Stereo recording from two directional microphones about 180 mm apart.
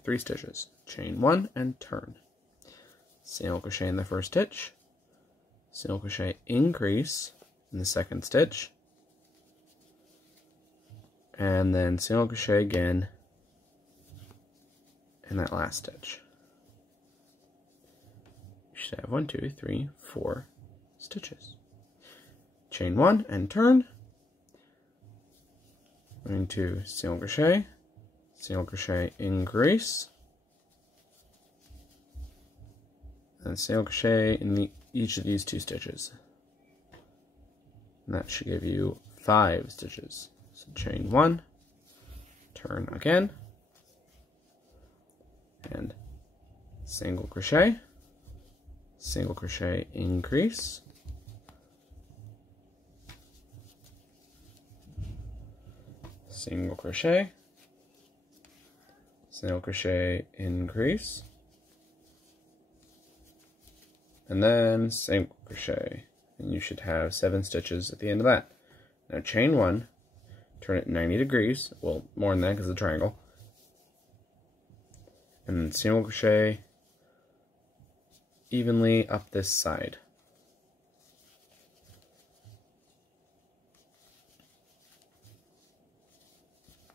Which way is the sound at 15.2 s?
15° left (ahead or behind).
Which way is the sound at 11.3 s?
15° left (ahead or behind).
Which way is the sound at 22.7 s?
15° left (ahead or behind).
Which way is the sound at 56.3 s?
5° left (ahead or behind).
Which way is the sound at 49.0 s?
15° left (ahead or behind).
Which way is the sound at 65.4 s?
10° left (ahead or behind).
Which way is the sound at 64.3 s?
10° left (ahead or behind).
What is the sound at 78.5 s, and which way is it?
Speech, 10° left (ahead or behind).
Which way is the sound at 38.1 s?
15° left (ahead or behind).